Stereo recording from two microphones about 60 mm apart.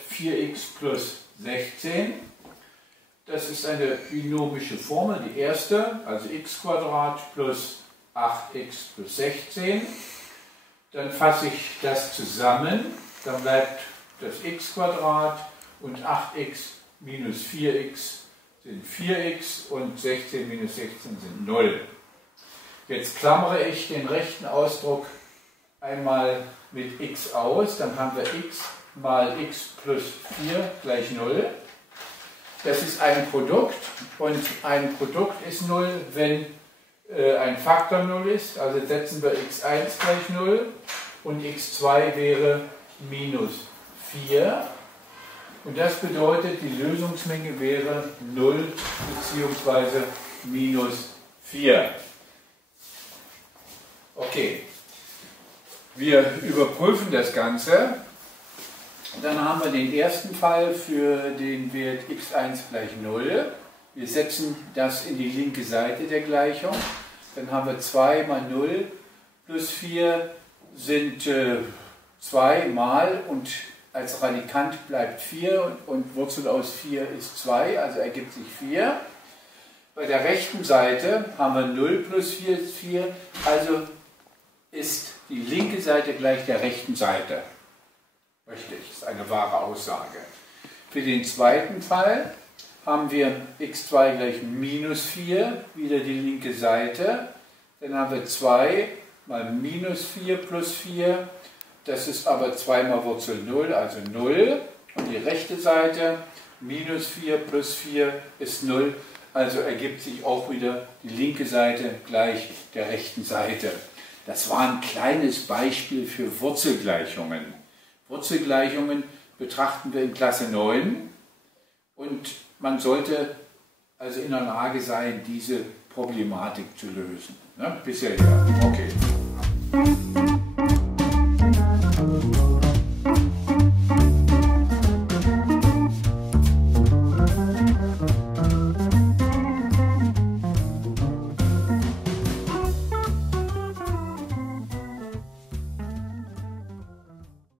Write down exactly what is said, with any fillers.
vier x plus sechzehn. Das ist eine binomische Formel, die erste, also x plus acht x plus sechzehn. Dann fasse ich das zusammen, dann bleibt das x und acht x minus vier x sind vier x und sechzehn minus sechzehn sind null. Jetzt klammere ich den rechten Ausdruck einmal mit x aus, dann haben wir x mal x plus vier gleich null. Das ist ein Produkt und ein Produkt ist null, wenn äh, ein Faktor null ist. Also setzen wir x eins gleich null und x zwei wäre minus vier. Und das bedeutet, die Lösungsmenge wäre null bzw. minus vier. Okay, wir überprüfen das Ganze. Dann haben wir den ersten Fall für den Wert x eins gleich null. Wir setzen das in die linke Seite der Gleichung. Dann haben wir zwei mal null plus vier sind äh, zwei mal und als Radikant bleibt vier und, und Wurzel aus vier ist zwei, also ergibt sich vier. Bei der rechten Seite haben wir null plus vier ist vier, also ist die linke Seite gleich der rechten Seite. Richtig, das ist eine wahre Aussage. Für den zweiten Fall haben wir x zwei gleich minus vier, wieder die linke Seite. Dann haben wir zwei mal minus vier plus vier. Das ist aber zwei mal Wurzel null, also null. Und die rechte Seite, minus vier plus vier ist null. Also ergibt sich auch wieder die linke Seite gleich der rechten Seite. Das war ein kleines Beispiel für Wurzelgleichungen. Wurzelgleichungen betrachten wir in Klasse neun. Und man sollte also in der Lage sein, diese Problematik zu lösen. Ne? Bisher ja. Okay.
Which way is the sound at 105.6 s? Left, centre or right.
Centre.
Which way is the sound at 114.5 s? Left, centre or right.
Centre.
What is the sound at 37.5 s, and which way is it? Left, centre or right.
Speech, centre.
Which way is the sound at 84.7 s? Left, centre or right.
Centre.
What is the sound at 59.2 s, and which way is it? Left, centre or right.
Speech, centre.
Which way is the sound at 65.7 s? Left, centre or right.
Centre.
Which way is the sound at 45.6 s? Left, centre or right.
Centre.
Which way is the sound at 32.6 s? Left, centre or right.
Centre.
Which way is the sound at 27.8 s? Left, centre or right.
Centre.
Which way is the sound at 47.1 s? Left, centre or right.
Centre.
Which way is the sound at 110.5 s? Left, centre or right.
Centre.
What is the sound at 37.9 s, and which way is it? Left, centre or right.
Speech, centre.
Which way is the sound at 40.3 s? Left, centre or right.
Centre.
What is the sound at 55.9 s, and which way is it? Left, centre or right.
Speech, centre.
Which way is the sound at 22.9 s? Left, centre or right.
Right.